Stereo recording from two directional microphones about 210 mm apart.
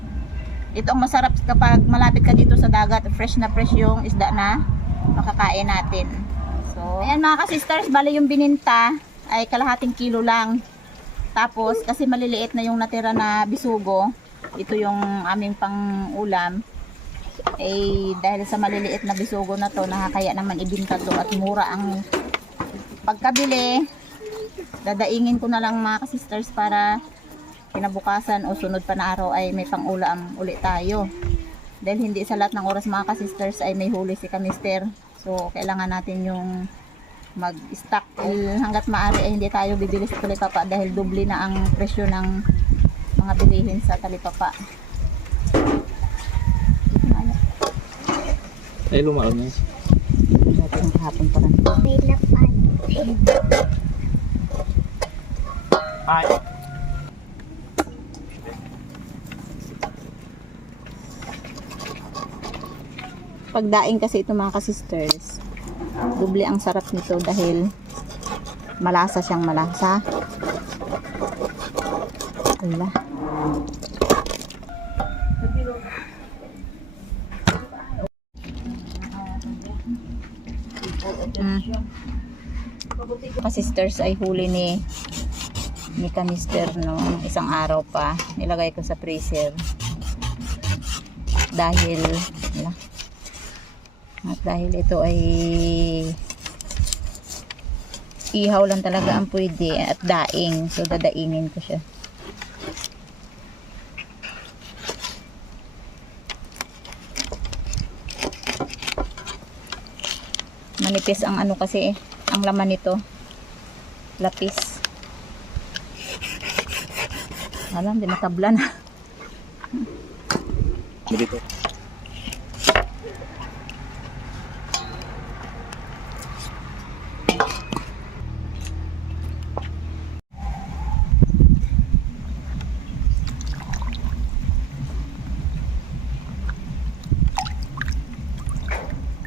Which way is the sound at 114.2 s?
10° right (ahead or behind).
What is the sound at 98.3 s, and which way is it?
Speech, 5° right (ahead or behind).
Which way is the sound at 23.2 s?
5° right (ahead or behind).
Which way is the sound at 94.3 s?
10° right (ahead or behind).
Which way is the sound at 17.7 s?
25° right (ahead or behind).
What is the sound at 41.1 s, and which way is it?
A woman's voice, 5° right (ahead or behind).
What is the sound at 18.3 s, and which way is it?
Speech, 5° right (ahead or behind).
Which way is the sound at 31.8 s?
5° right (ahead or behind).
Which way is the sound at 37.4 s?
5° right (ahead or behind).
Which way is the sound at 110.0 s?
15° right (ahead or behind).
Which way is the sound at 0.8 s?
5° right (ahead or behind).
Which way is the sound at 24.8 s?
5° right (ahead or behind).